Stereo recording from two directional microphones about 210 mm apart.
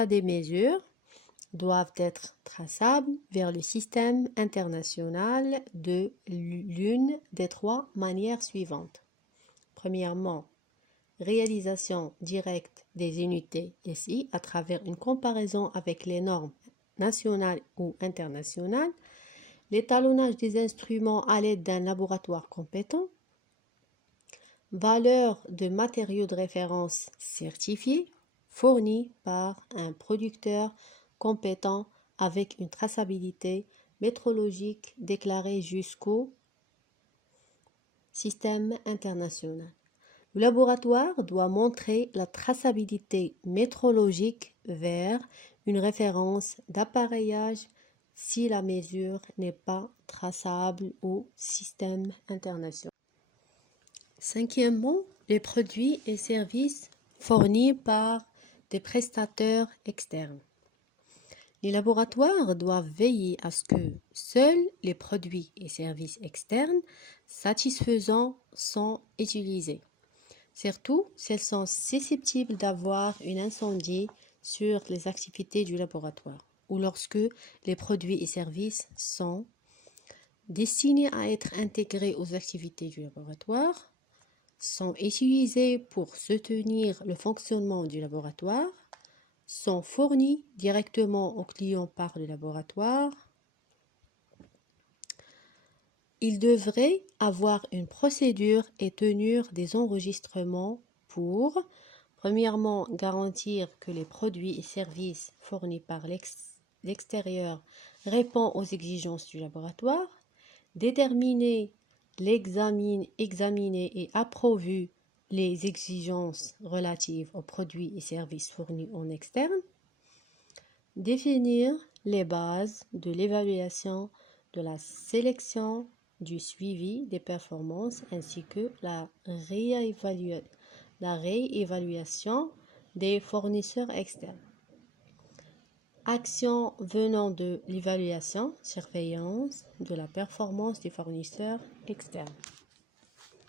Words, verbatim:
des mesures doivent être traçables vers le système international de l'une des trois manières suivantes. Premièrement, réalisation directe des unités ici à travers une comparaison avec les normes nationales ou internationales, l'étalonnage des instruments à l'aide d'un laboratoire compétent, valeur de matériaux de référence certifiés fournis par un producteur compétent avec une traçabilité métrologique déclarée jusqu'au système international. Le laboratoire doit montrer la traçabilité métrologique vers une référence d'appareillage si la mesure n'est pas traçable au système international. Cinquièmement, les produits et services fournis par des prestataires externes. Les laboratoires doivent veiller à ce que seuls les produits et services externes satisfaisants sont utilisés, surtout s'ils sont susceptibles d'avoir un incendie sur les activités du laboratoire ou lorsque les produits et services sont destinés à être intégrés aux activités du laboratoire, sont utilisés pour soutenir le fonctionnement du laboratoire, sont fournis directement aux clients par le laboratoire. Il devrait avoir une procédure et tenir des enregistrements pour, premièrement, garantir que les produits et services fournis par l'extérieur répondent aux exigences du laboratoire, déterminer, l'examiner, examiner et approuver les exigences relatives aux produits et services fournis en externe, définir les bases de l'évaluation, de la sélection, du suivi des performances ainsi que la, réévalua- la réévaluation des fournisseurs externes. Actions venant de l'évaluation, surveillance de la performance des fournisseurs externes.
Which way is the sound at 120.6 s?
40° left (ahead or behind).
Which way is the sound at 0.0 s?
40° left (ahead or behind).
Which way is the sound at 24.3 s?
35° left (ahead or behind).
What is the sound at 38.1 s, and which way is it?
Speech, 35° left (ahead or behind).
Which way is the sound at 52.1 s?
20° left (ahead or behind).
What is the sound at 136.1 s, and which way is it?
Speech, 30° left (ahead or behind).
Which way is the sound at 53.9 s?
45° left (ahead or behind).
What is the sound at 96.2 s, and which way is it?
Speech, 40° left (ahead or behind).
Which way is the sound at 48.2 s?
40° left (ahead or behind).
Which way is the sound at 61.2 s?
40° left (ahead or behind).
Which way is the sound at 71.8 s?
35° left (ahead or behind).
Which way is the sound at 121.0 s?
40° left (ahead or behind).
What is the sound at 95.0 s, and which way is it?
Clicking, 45° left (ahead or behind).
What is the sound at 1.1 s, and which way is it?
Speech, 35° left (ahead or behind).